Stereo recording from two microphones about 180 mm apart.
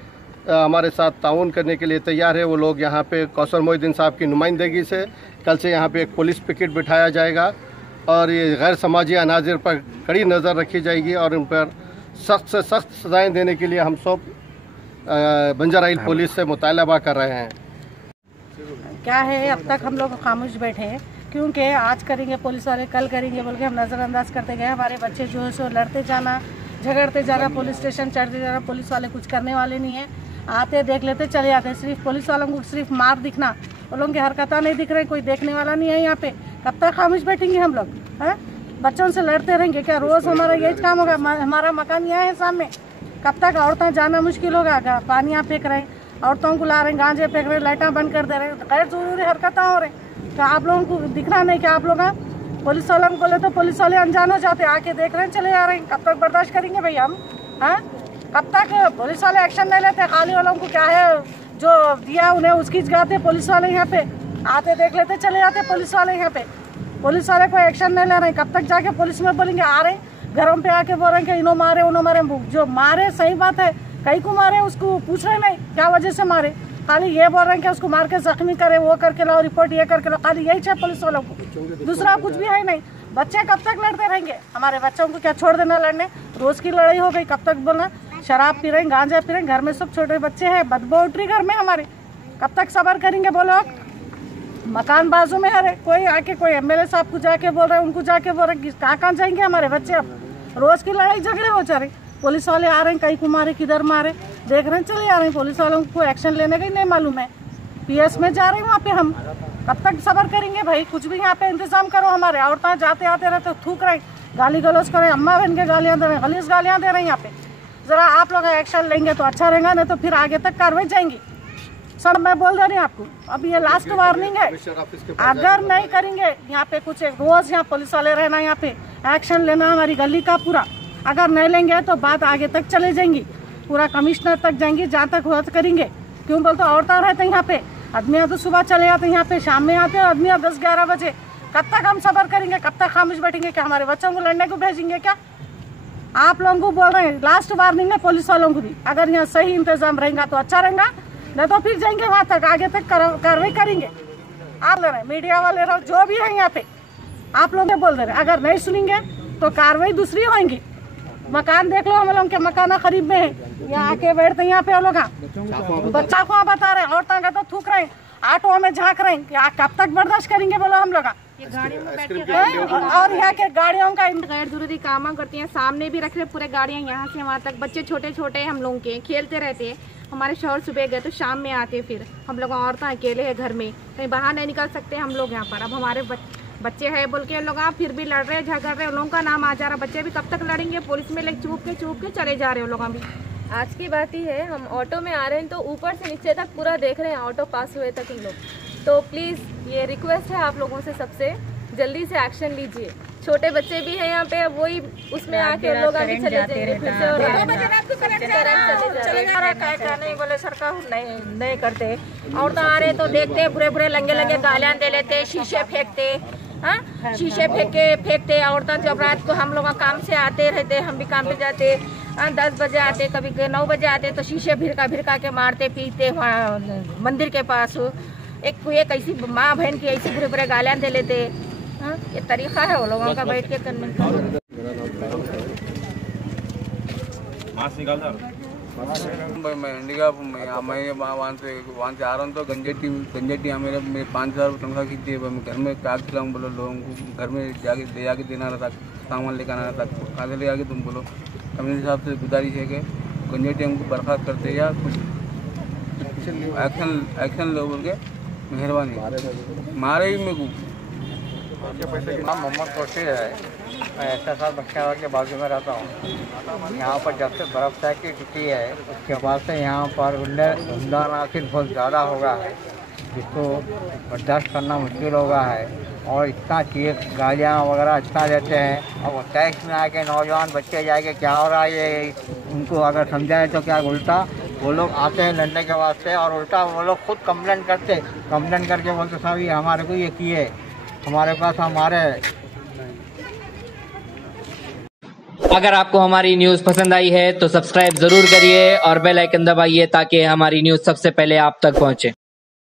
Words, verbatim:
हमारे साथ ताउन करने के लिए तैयार है। वो लोग यहाँ पे कौसर मोहिउद्दीन साहब की नुमाइंदगी से कल से यहाँ पे एक पुलिस पिकेट बिठाया जाएगा और ये गैर समाजी अनाजिर पर कड़ी नज़र रखी जाएगी और उन पर सख्त से सख्त सजाएं देने के लिए हम सब बंजारा हिल पुलिस से मुतालबा कर रहे हैं। क्या है, अब तक हम लोग खामोश बैठे हैं क्योंकि आज करेंगे पुलिस वाले, कल करेंगे बोल के हम नज़रअंदाज करते गए। हमारे बच्चे जो है सो लड़ते जाना, झगड़ते जाना, पुलिस स्टेशन चढ़ते जाना। पुलिस वाले कुछ करने वाले नहीं है, आते देख लेते चले जाते। सिर्फ पुलिस वालों को सिर्फ मार दिखना, उन लोगों की हरकत नहीं दिख रही, कोई देखने वाला नहीं है यहाँ पे। कब तक खामोश बैठेंगे हम लोग? हैं, बच्चों से लड़ते रहेंगे क्या? रोज़ हमारा यही काम होगा। हमारा मकान यहाँ है सामने, कब तक औरतें जाना मुश्किल होगा। पानी यहाँ फेंक रहे हैं, औरतों को ला रहे हैं, गांजे फेंक रहे हैं, लाइटें बंद कर दे रहे हैं, गैर जरूरी हरकतें हो रही हैं। तो आप लोगों को दिखना नहीं कि आप लोग पुलिस वालों को बोले तो पुलिस वाले अनजान हो जाते, आके देख रहे हैं चले जा रहे हैं। कब तक बर्दाश्त करेंगे भैया हम? हाँ, कब तक पुलिस वाले एक्शन नहीं लेते? खाली वालों को क्या है जो दिया उन्हें उसकी जगाते पुलिस वाले, यहाँ पे आते देख लेते चले जाते पुलिस वाले। यहाँ पे पुलिस वाले कोई एक्शन नहीं ले रहे हैं। कब तक जाके पुलिस में बोलेंगे? आ रहे घरों पे आके बोल रहे हैं कि इन्हों मारे उन्हों मारे। जो मारे सही बात है, कहीं को मारे उसको पूछ रहे नहीं क्या वजह से मारे, खाली ये बोल रहे हैं कि उसको मार के जख्मी करे, वो करके लाओ रिपोर्ट, ये करके लाओ। खाली यही चाहिए पुलिस वालों को, दूसरा कुछ भी है नहीं। बच्चे कब तक लड़ते रहेंगे? हमारे बच्चों को क्या छोड़ देना लड़ने? रोज की लड़ाई हो गई, कब तक बोलना? शराब पी रहे हैं, गांजा पी रहे हैं, घर में सब छोटे बच्चे हैं, बदबू उठ रही घर में हमारे। कब तक सब्र करेंगे बोलो? मकान बाजू में है, कोई आके कोई एमएलए साहब को जाके बोल रहे हैं, उनको जाके बोल रहे हैं, कहाँ कहाँ जाएंगे हमारे बच्चे? अब रोज की लड़ाई झगड़े हो जा रहे। पुलिस वाले आ रहे हैं, कहीं को मारे, किधर मारे, देख रहे हैं चले आ रहे हैं। पुलिस वालों को एक्शन लेने का ही नहीं मालूम है। पीएस में जा रहे हैं वहाँ पे हम, कब तक सब्र करेंगे भाई? कुछ भी यहाँ पे इंतजाम करो। हमारे औरतें जाते आते रहते थूक रहे, गाली गलौज कर रहे, अम्मा बहन के गालियाँ दे रहे हैं, गलीज गालियाँ दे रहे हैं यहाँ पे। जरा आप लोग एक्शन लेंगे तो अच्छा रहेगा, नहीं तो फिर आगे तक कार्रवाई जाएंगी। सब मैं बोल रही हूँ आपको, अब ये लास्ट वार्निंग है। अगर नहीं करेंगे यहाँ पे कुछ, रोज यहाँ पुलिस वाले रहना, यहाँ पे एक्शन लेना हमारी गली का पूरा। अगर नहीं लेंगे तो बात आगे तक चले जाएंगी, पूरा कमिश्नर तक जाएंगी, जहाँ तक हो करेंगे। क्यों बोलते औरतें रहते हैं यहाँ पे, आदमी तो सुबह चले जाते हैं यहाँ पे, शाम में आते हैं आदमी दस ग्यारह बजे। कब तक हम सब्र करेंगे? कब तक खामोश बैठेंगे? क्या हमारे बच्चों को लड़ने को भेजेंगे क्या? आप लोगों को बोल रहे हैं, लास्ट वार्निंग है पुलिस वालों को भी। अगर यहाँ सही इंतजाम रहेगा तो अच्छा रहेगा, नहीं तो फिर जाएंगे वहाँ तक, आगे तक कार्रवाई करेंगे। आप ले रहे हैं, मीडिया वाले रहो, जो भी है यहाँ पे आप लोग बोल दे रहे हैं, अगर नहीं सुनेंगे तो कार्रवाई दूसरी होंगी। मकान देख लो, हम लोग के मकान करीब में है, यहाँ आके बैठते हैं यहाँ पे लोग, बच्चा को बता रहे हैं, औरतों का तो थूक रहे हैं, ऑटो में झाँक रहे हैं, कब तक बर्दाश्त करेंगे बोलो हम लोग। और यहाँ के गाड़ियों का गैर जरूरी काम करती हैं, सामने भी रख रहे पूरे गाड़ियाँ यहाँ से वहाँ तक, बच्चे छोटे छोटे हम लोग के खेलते रहते हैं। हमारे शौहर सुबह गए तो शाम में आते, फिर हम लोग औरतें अकेले हैं घर में, कहीं बाहर नहीं निकल सकते हम लोग यहाँ पर। अब हमारे बच्चे हैं बोल के लोग आप फिर भी लड़ रहे झगड़ रहे, उन लोगों का नाम आ जा रहा, बच्चे भी कब तक लड़ेंगे, पुलिस में लेके चुप के चुप के चले जा रहे हैं लोग। अभी आज की बात ही है, हम ऑटो में आ रहे हैं तो ऊपर से नीचे तक पूरा देख रहे हैं, ऑटो पास हुए तक इन लोग। तो प्लीज़ ये रिक्वेस्ट है आप लोगों से, सबसे जल्दी से एक्शन लीजिए। छोटे बच्चे भी हैं यहाँ पे, वही उसमें आके लोग आगे चले जाएंगे फिर से, और नहीं बोले सरकार नहीं नहीं करते। और तो आ रहे तो देखते बुरे बुरे लंगे लंगे गालियाँ दे लेते, शीशे फेंकते, हाँ शीशे फेंके फेंकते। औरतें जब रात को हम लोग काम से आते रहते, हम भी काम पे जाते, दस बजे आते, कभी नौ बजे आते, तो शीशे भिरका भिरका के मारते पीते वहाँ मंदिर के पास। एक एक ऐसी माँ बहन की ऐसी बुरे बुरे गालियाँ दे लेते। हाँ ये तरीका है वो लोगों का बैठ के करने का। मास्क निकाल मैं इंडिया मैं वहाँ से वहाँ से आ रहा हूँ तो गंजेटी गंजेटी मेरे मेरे पाँच हज़ार तनख्वाह की थी। मैं घर में क्या खिलाऊँ बोलो लोगों को, घर में जाके ले जाके देना रहता, सामान लेकर आना रहता, कहाँ से ले आके तुम बोलो। कम्युनिटी साहब से गुजारिश है कि गंजेटी हमको बर्खास्त करते या कुछ एक्शन एक्शन लो बोल के, मेहरबानी। मारे ही मेरे को। नाम मोहम्मद कोशिर है, मैं एस एस आर बख्तियार के बाजू में रहता हूँ। यहाँ पर जब से बर्फ़ की टूटी है उसके बाद से यहाँ पर गुंडा नासिर बहुत ज़्यादा हो गया है, जिसको बर्दाश्त करना मुश्किल हो गया है। और इतना चीख गालियाँ वगैरह इतना देते हैं। और वो टैक्स में आके नौजवान बच्चे जाके क्या हो रहा है ये उनको अगर समझाएं तो क्या, उल्टा वो लोग आते हैं लड़ने के वास्ते, और उल्टा वो लोग खुद कंप्लेन करते कंप्लेन करके बोलते साहब ये हमारे को ये किए, हमारे पास हमारे। अगर आपको हमारी न्यूज पसंद आई है तो सब्सक्राइब जरूर करिए और बेल आइकन दबाइए ताकि हमारी न्यूज सबसे पहले आप तक पहुंचे।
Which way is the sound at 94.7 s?
10° left (ahead or behind).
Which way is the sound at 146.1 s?
10° left (ahead or behind).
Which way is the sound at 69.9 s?
10° left (ahead or behind).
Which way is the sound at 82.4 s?
10° left (ahead or behind).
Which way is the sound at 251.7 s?
5° left (ahead or behind).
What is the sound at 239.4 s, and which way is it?
Speech, 10° left (ahead or behind).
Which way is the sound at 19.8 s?
10° left (ahead or behind).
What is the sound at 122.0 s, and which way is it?
Speech, 10° left (ahead or behind).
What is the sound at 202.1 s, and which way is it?
Speech, 5° left (ahead or behind).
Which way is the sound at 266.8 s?
15° left (ahead or behind).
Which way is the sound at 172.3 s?
15° left (ahead or behind).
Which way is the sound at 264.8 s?
10° left (ahead or behind).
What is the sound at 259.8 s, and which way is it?
Speech, 5° left (ahead or behind).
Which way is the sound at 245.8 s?
10° left (ahead or behind).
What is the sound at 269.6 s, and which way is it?
Speech, 10° left (ahead or behind).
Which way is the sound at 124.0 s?
10° left (ahead or behind).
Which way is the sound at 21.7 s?
10° left (ahead or behind).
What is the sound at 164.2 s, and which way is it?
A woman's voice, 10° left (ahead or behind).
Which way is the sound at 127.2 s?
10° left (ahead or behind).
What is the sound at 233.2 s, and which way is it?
Speech, 10° left (ahead or behind).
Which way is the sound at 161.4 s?
10° left (ahead or behind).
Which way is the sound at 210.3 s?
5° left (ahead or behind).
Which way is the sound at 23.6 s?
15° left (ahead or behind).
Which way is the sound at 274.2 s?
15° left (ahead or behind).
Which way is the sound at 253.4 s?
10° left (ahead or behind).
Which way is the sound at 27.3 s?
10° left (ahead or behind).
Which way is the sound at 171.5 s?
45° right (ahead or behind).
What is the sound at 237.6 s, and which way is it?
Speech, 45° right (ahead or behind).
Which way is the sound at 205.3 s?
75° left (ahead or behind).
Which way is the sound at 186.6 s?
10° left (ahead or behind).